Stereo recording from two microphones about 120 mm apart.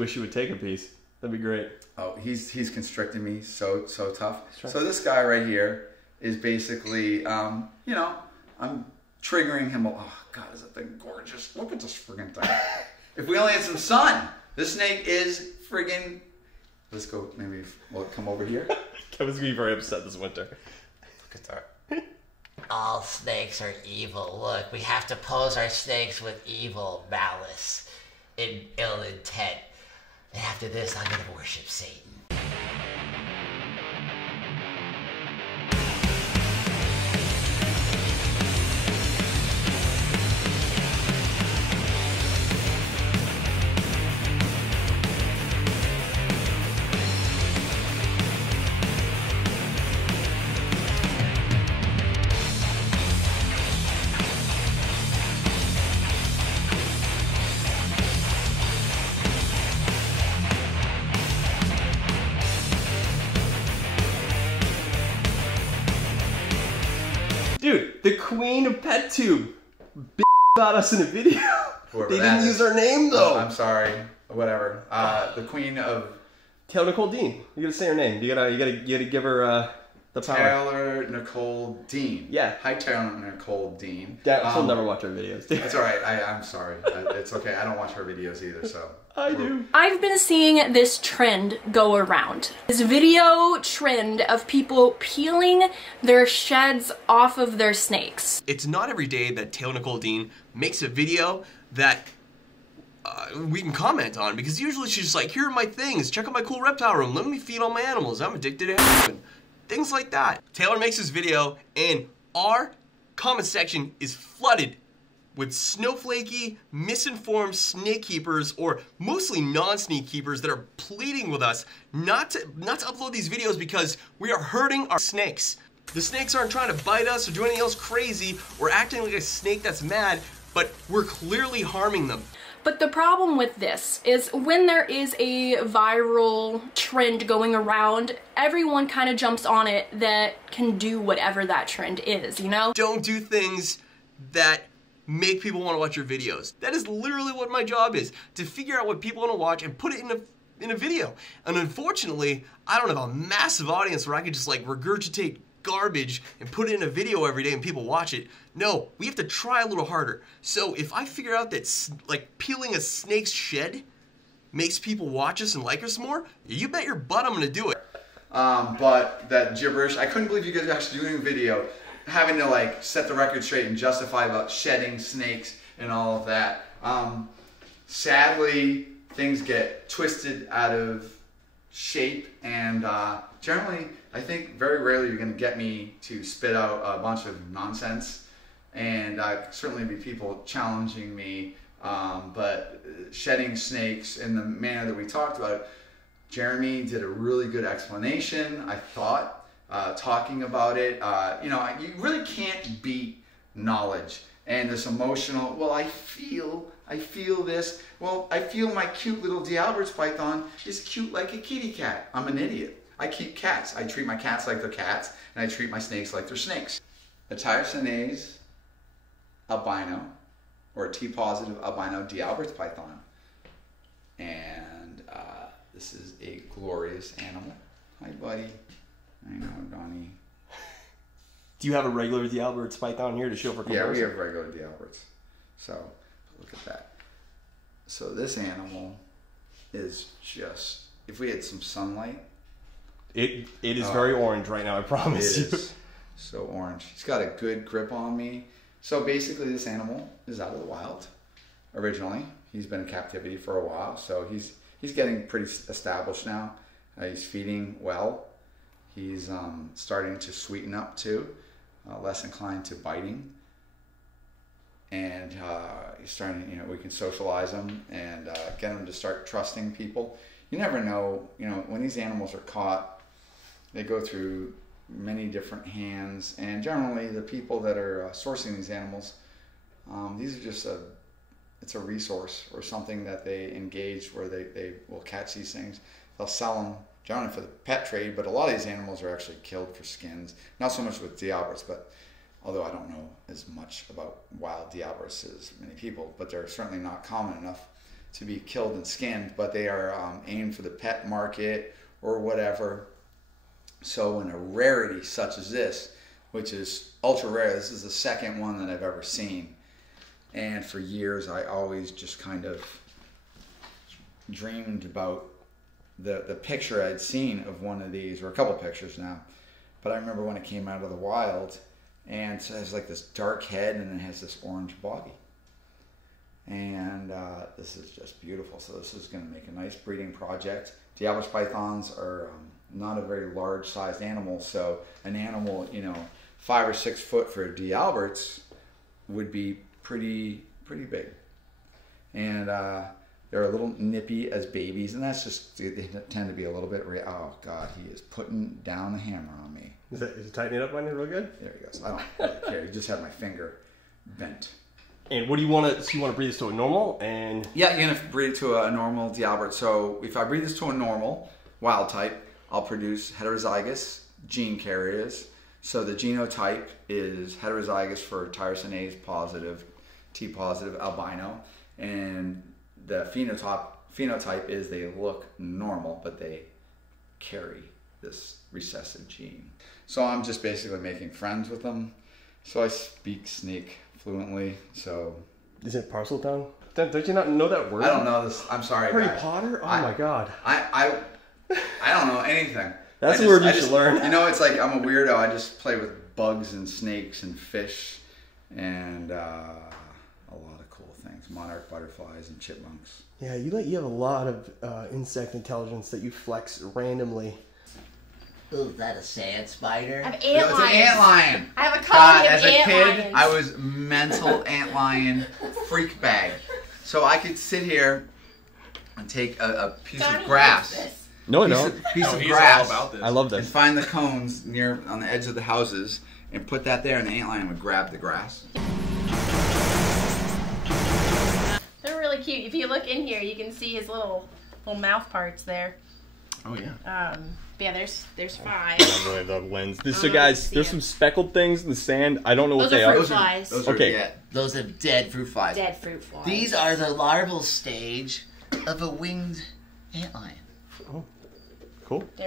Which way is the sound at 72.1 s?
5° right (ahead or behind).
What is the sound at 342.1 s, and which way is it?
Speech, 20° right (ahead or behind).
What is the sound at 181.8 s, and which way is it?
Speech, 5° right (ahead or behind).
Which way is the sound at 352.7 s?
15° right (ahead or behind).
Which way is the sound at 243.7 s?
Centre (ahead or behind).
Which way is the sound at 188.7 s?
Centre (ahead or behind).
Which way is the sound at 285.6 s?
5° right (ahead or behind).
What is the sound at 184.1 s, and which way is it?
Speech, 5° left (ahead or behind).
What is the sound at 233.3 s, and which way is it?
Speech, 15° right (ahead or behind).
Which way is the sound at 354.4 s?
20° right (ahead or behind).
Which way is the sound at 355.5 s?
5° right (ahead or behind).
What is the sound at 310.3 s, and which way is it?
Speech, centre (ahead or behind).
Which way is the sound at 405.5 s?
15° right (ahead or behind).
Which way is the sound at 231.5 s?
5° left (ahead or behind).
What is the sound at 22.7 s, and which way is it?
Speech, 5° right (ahead or behind).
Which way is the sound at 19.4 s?
5° right (ahead or behind).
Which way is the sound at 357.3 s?
15° right (ahead or behind).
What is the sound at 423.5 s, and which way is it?
Speech, 25° left (ahead or behind).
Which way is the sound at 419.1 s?
Centre (ahead or behind).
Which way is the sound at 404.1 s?
35° right (ahead or behind).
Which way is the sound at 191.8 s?
5° left (ahead or behind).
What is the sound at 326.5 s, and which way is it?
Speech, 20° right (ahead or behind).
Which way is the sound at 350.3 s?
25° right (ahead or behind).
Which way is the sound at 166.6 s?
5° right (ahead or behind).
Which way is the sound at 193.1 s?
5° left (ahead or behind).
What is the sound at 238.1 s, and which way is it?
Speech, 35° right (ahead or behind).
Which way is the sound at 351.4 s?
30° right (ahead or behind).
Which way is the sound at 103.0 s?
Centre (ahead or behind).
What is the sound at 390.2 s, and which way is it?
A man's voice, centre (ahead or behind).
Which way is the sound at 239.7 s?
20° right (ahead or behind).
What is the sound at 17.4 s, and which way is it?
Speech, 20° right (ahead or behind).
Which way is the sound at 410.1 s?
10° right (ahead or behind).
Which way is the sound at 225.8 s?
Centre (ahead or behind).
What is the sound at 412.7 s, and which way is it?
Speech, centre (ahead or behind).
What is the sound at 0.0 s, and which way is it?
Speech, 5° right (ahead or behind).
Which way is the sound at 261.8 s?
5° right (ahead or behind).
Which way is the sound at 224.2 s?
5° right (ahead or behind).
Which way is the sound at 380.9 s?
5° left (ahead or behind).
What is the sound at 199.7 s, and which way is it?
Speech, centre (ahead or behind).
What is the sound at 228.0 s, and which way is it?
Speech, 10° right (ahead or behind).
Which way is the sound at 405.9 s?
25° right (ahead or behind).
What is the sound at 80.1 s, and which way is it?
A woman's voice, 5° right (ahead or behind).